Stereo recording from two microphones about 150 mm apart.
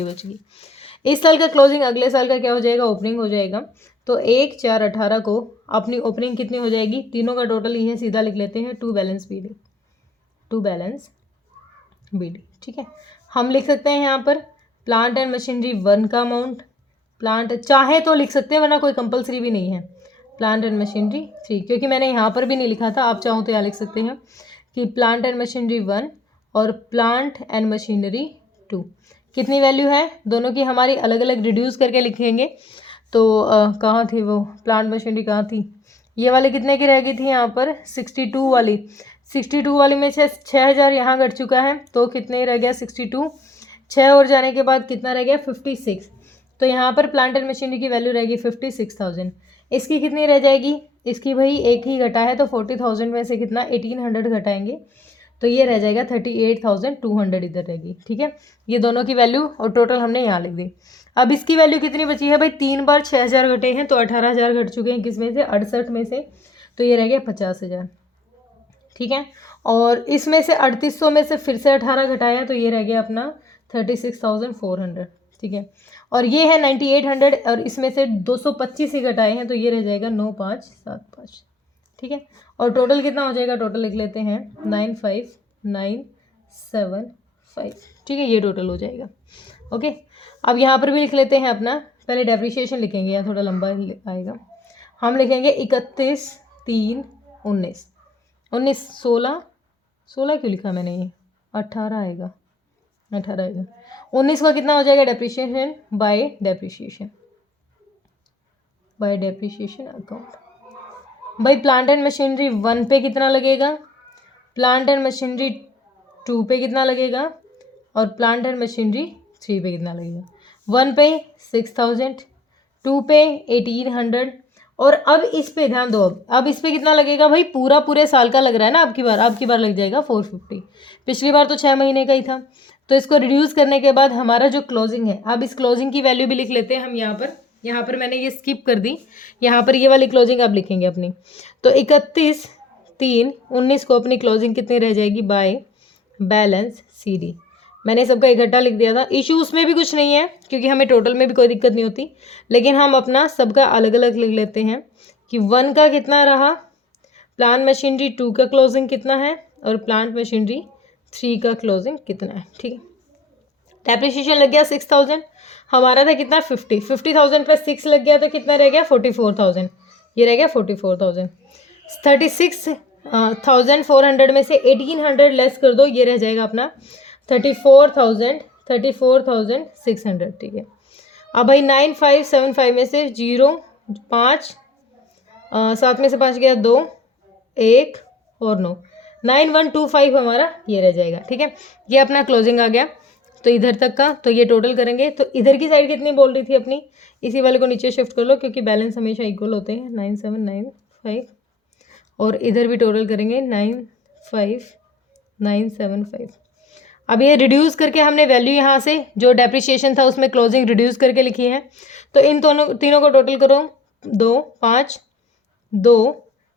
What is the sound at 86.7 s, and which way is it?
A woman's voice, 20° left (ahead or behind).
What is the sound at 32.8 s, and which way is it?
A woman's voice, 30° left (ahead or behind).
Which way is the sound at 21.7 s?
25° left (ahead or behind).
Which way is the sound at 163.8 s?
50° left (ahead or behind).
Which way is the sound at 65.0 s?
25° left (ahead or behind).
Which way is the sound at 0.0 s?
45° left (ahead or behind).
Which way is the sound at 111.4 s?
30° left (ahead or behind).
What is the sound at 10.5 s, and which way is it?
A woman's voice, 30° left (ahead or behind).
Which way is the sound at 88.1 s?
40° left (ahead or behind).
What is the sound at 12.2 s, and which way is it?
A woman's voice, 30° left (ahead or behind).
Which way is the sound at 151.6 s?
40° left (ahead or behind).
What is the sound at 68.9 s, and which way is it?
Speech, 30° left (ahead or behind).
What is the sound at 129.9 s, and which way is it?
A woman's voice, 30° left (ahead or behind).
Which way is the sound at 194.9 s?
50° left (ahead or behind).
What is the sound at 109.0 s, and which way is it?
Speech, 30° left (ahead or behind).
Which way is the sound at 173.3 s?
45° left (ahead or behind).